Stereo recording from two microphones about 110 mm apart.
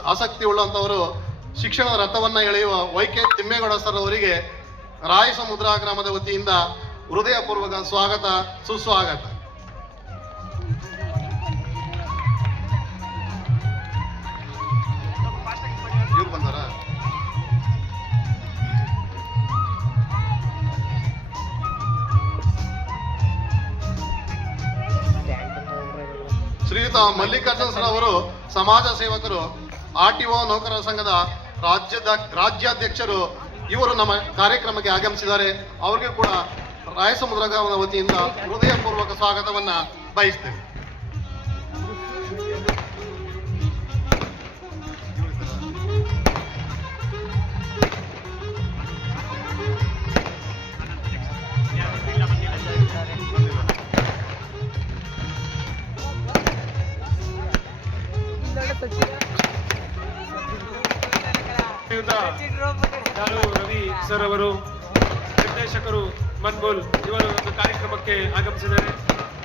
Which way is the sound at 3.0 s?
50° right (ahead or behind).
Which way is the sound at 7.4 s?
Centre (ahead or behind).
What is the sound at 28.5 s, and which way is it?
Speech, 50° right (ahead or behind).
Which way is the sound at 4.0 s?
50° right (ahead or behind).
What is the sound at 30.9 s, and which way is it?
Speech, 45° right (ahead or behind).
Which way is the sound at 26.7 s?
Centre (ahead or behind).